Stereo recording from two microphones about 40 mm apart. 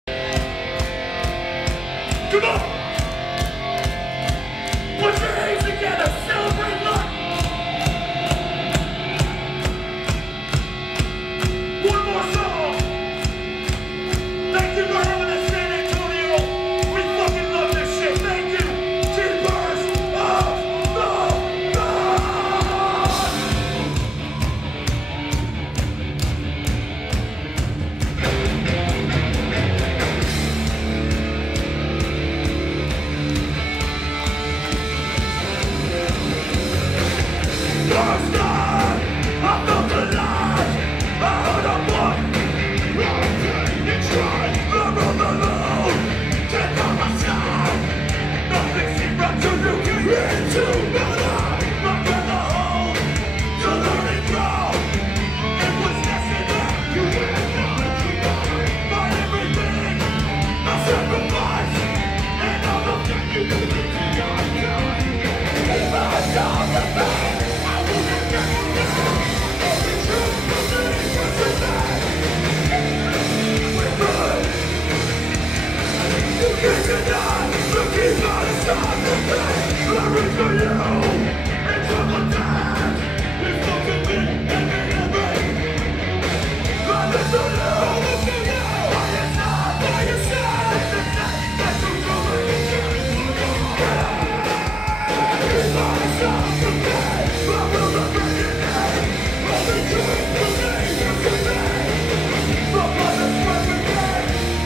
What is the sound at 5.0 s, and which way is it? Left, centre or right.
Music, centre.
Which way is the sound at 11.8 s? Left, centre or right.
Centre.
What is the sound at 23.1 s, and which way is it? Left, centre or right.
Music, centre.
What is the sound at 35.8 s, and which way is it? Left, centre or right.
Music, right.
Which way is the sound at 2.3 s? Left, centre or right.
Centre.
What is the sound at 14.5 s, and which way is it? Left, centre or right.
Music, centre.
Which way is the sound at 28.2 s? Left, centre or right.
Centre.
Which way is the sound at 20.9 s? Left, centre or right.
Centre.